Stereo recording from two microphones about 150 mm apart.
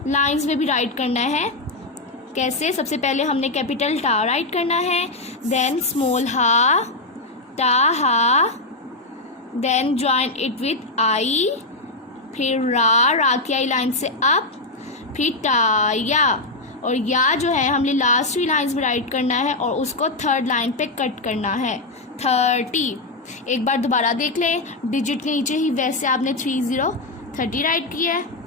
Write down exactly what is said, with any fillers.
Lines में भी right करना है। कैसे? सबसे पहले हमने कैपिटल टा राइट करना है, देन स्मॉल हा, टा हा, then join it with I, फिर रा, रा की आई लाइन से अप, फिर टा या, और या जो है हमने लास्ट थ्री लाइंस में राइट करना है और उसको थर्ड लाइन पे कट करना है। थर्टी, एक बार दोबारा देख लें, डिजिट के नीचे ही वैसे आपने थ्री ज़ीरो थर्टी राइट किया है।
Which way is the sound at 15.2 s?
50° left (ahead or behind).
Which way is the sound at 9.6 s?
45° left (ahead or behind).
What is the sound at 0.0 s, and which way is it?
A woman's voice, 55° left (ahead or behind).